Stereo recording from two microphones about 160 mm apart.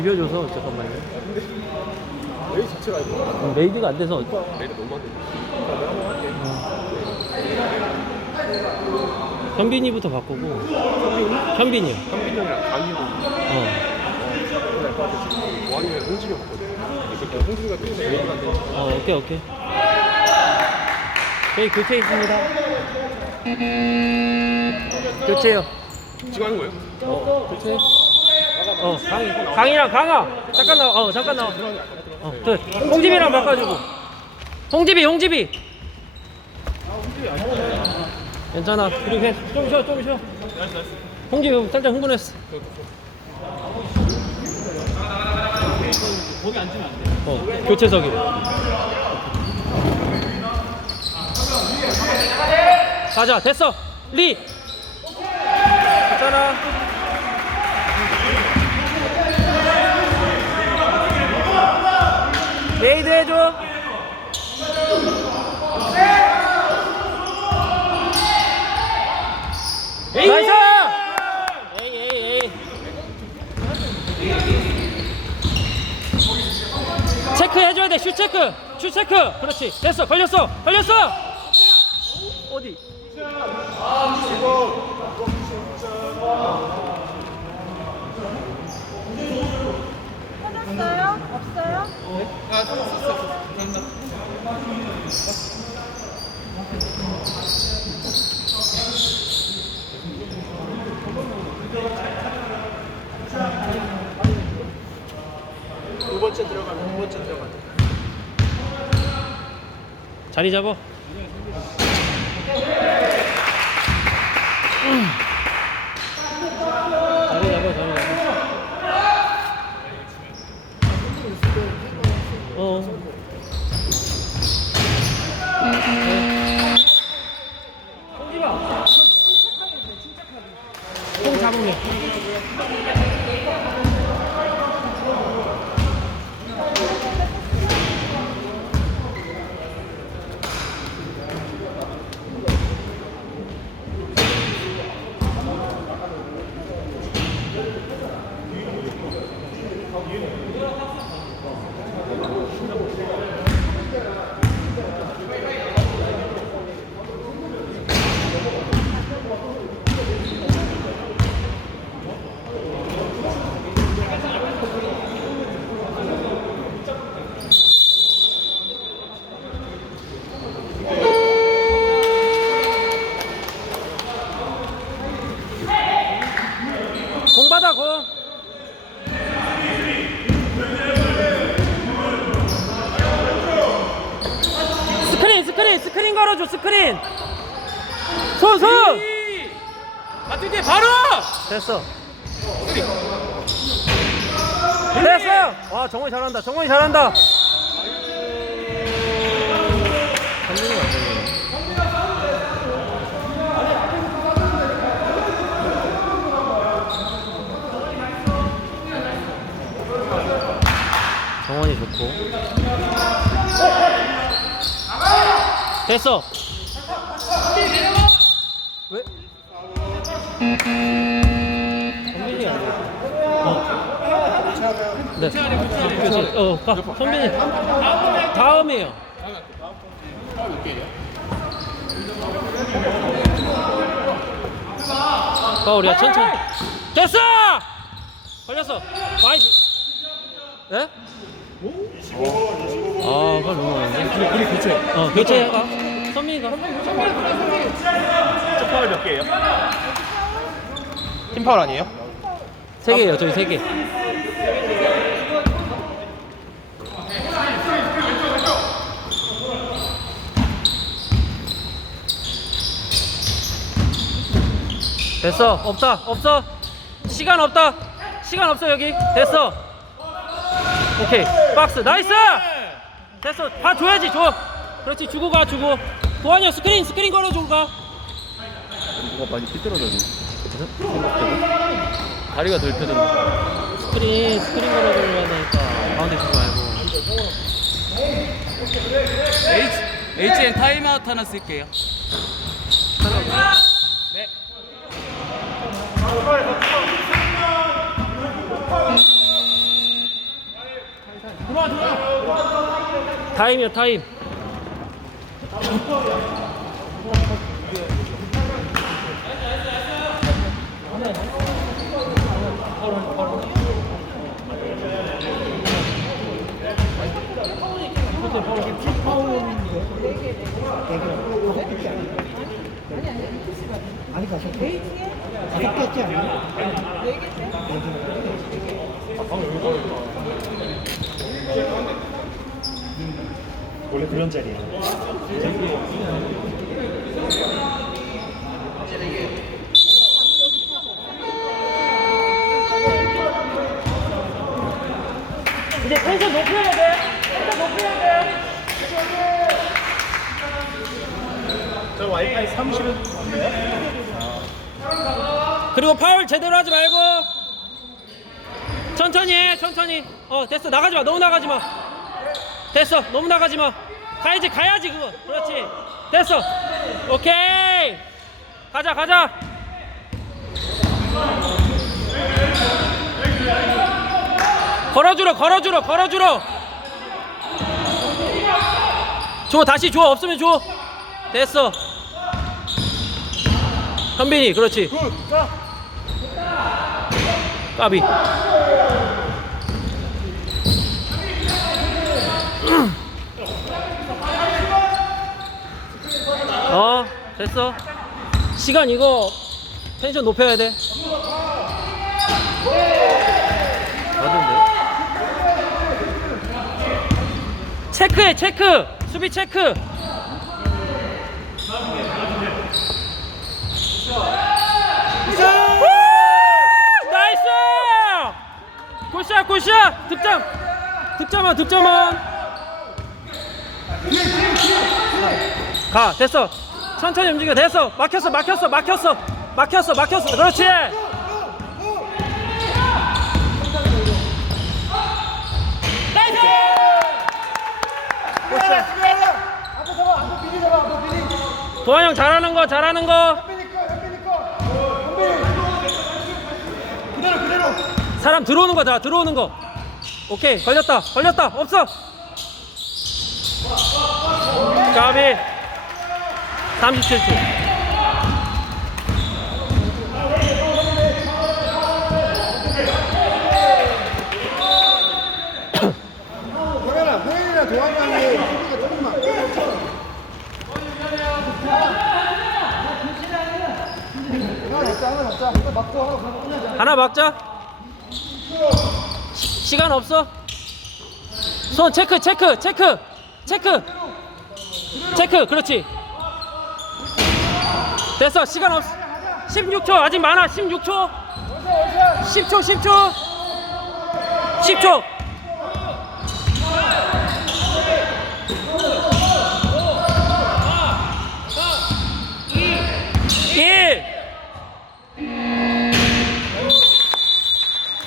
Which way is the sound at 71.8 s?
30° right (ahead or behind).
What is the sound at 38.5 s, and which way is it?
Speech, 25° left (ahead or behind).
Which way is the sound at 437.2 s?
Centre (ahead or behind).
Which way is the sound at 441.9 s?
5° right (ahead or behind).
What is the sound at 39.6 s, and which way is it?
Speech, 55° left (ahead or behind).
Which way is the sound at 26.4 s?
5° left (ahead or behind).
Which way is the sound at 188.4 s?
20° right (ahead or behind).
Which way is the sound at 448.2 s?
20° left (ahead or behind).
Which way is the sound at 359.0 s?
50° left (ahead or behind).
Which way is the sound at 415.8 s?
15° right (ahead or behind).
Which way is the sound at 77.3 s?
30° left (ahead or behind).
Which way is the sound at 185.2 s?
30° right (ahead or behind).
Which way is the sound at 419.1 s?
Centre (ahead or behind).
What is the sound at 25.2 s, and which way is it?
Speech, 20° right (ahead or behind).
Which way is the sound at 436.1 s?
50° left (ahead or behind).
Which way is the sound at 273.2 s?
10° left (ahead or behind).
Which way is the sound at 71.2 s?
10° right (ahead or behind).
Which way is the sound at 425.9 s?
15° left (ahead or behind).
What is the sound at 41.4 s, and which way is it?
Speech, 35° left (ahead or behind).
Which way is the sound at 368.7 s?
5° right (ahead or behind).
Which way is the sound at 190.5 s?
5° left (ahead or behind).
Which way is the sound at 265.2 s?
15° left (ahead or behind).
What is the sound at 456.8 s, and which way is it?
Speech, 10° left (ahead or behind).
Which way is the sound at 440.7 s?
55° left (ahead or behind).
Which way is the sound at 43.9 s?
75° right (ahead or behind).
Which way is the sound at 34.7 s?
5° right (ahead or behind).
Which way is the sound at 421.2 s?
20° left (ahead or behind).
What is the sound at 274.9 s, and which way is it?
Speech, 30° right (ahead or behind).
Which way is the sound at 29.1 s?
Centre (ahead or behind).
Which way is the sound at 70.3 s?
20° right (ahead or behind).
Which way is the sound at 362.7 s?
50° left (ahead or behind).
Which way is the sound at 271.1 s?
10° left (ahead or behind).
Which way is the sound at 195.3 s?
20° right (ahead or behind).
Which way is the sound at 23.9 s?
45° right (ahead or behind).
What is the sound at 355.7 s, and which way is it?
A man's voice, 50° left (ahead or behind).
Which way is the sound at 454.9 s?
15° left (ahead or behind).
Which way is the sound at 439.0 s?
45° left (ahead or behind).